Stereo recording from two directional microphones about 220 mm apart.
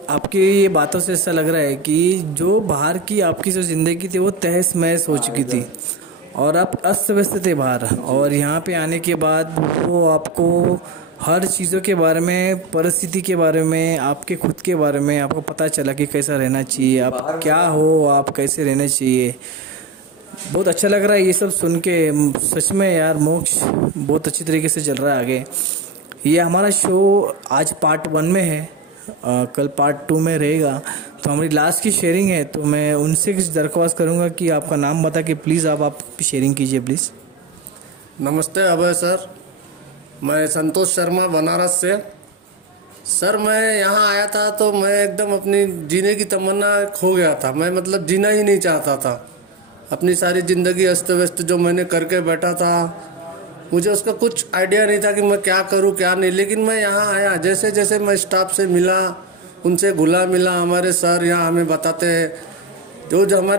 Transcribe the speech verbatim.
आपकी ये बातों से ऐसा लग रहा है कि जो बाहर की आपकी जो ज़िंदगी थी वो तहस महस हो चुकी थी और आप अस्त व्यस्त थे बाहर, और यहाँ पे आने के बाद वो आपको हर चीज़ों के बारे में, परिस्थिति के बारे में, आपके खुद के बारे में आपको पता चला कि कैसा रहना चाहिए, आप क्या हो, आप कैसे रहना चाहिए। बहुत अच्छा लग रहा है ये सब सुन के। सच में यार मोक्ष बहुत अच्छी तरीके से चल रहा है आगे। ये हमारा शो आज पार्ट वन में है, आ, कल पार्ट टू में रहेगा, तो हमारी लास्ट की शेयरिंग है। तो मैं उनसे कुछ दरख्वास्त करूंगा कि आपका नाम बता के प्लीज़ आप आप शेयरिंग कीजिए प्लीज़। नमस्ते अभय सर, मैं संतोष शर्मा बनारस से। सर मैं यहाँ आया था तो मैं एकदम अपनी जीने की तमन्ना खो गया था। मैं मतलब जीना ही नहीं चाहता था। अपनी सारी ज़िंदगी अस्त व्यस्त जो मैंने करके बैठा था, मुझे उसका कुछ आइडिया नहीं था कि मैं क्या करूं क्या नहीं। लेकिन मैं यहाँ आया, जैसे जैसे मैं स्टाफ से मिला, उनसे घुला मिला, हमारे सर यहाँ हमें बताते हैं जो जो हमारे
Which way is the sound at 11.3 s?
45° right (ahead or behind).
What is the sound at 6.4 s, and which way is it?
Speech, 45° right (ahead or behind).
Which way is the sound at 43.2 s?
45° right (ahead or behind).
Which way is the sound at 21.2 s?
40° right (ahead or behind).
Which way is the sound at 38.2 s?
50° right (ahead or behind).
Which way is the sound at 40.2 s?
50° right (ahead or behind).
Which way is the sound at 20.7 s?
40° right (ahead or behind).